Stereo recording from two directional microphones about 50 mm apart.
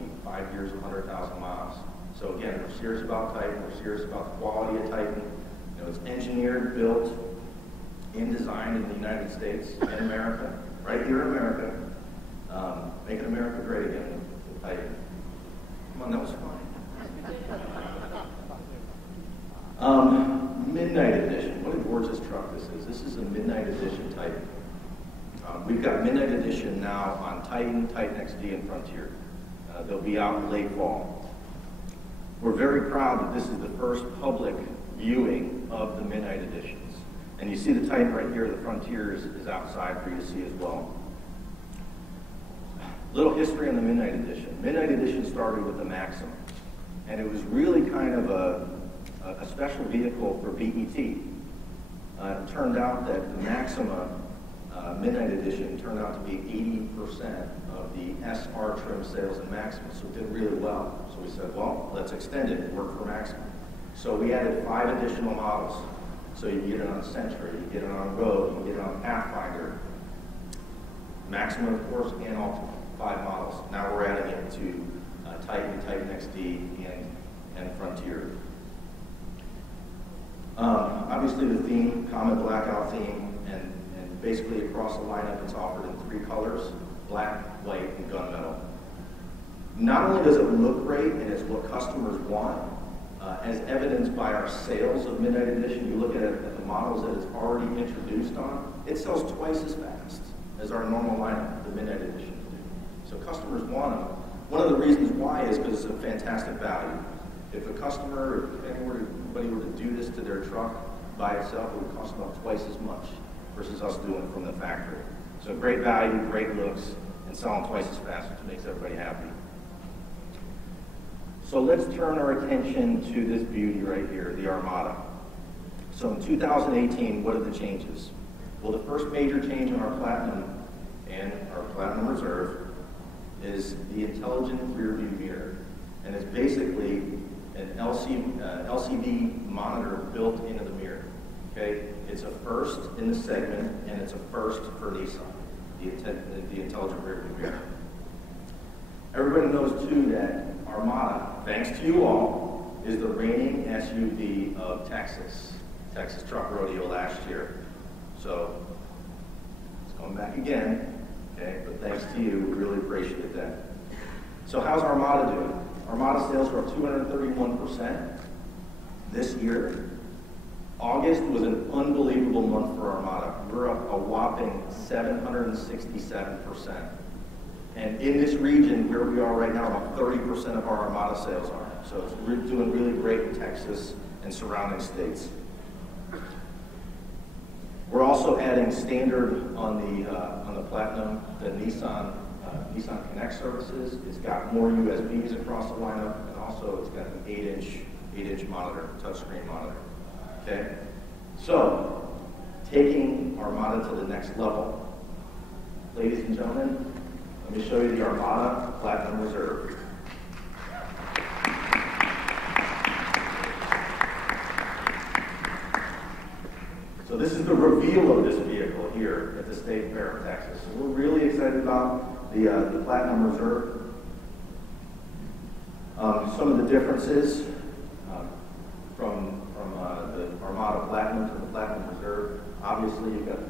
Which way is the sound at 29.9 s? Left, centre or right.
Centre.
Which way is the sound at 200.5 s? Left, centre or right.
Centre.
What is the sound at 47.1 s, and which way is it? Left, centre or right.
A man's voice, centre.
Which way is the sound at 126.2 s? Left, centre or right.
Centre.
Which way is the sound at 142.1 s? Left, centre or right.
Centre.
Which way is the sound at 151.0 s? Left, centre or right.
Left.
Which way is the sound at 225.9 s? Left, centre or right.
Left.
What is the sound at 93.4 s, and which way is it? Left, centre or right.
A man's voice, centre.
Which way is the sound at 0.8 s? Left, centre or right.
Centre.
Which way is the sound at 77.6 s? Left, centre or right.
Centre.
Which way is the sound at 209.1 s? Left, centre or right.
Centre.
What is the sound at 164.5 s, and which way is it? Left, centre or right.
A man's voice, centre.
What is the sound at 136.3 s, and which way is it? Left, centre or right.
A man's voice, centre.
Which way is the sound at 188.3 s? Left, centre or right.
Centre.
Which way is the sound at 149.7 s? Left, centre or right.
Left.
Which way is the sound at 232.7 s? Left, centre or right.
Left.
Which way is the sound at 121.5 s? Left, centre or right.
Centre.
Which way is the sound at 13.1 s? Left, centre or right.
Left.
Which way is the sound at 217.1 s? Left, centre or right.
Left.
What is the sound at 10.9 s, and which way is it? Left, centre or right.
A man's voice, left.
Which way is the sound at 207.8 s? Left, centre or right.
Centre.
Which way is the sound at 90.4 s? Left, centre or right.
Centre.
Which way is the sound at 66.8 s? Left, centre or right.
Centre.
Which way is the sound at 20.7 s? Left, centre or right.
Centre.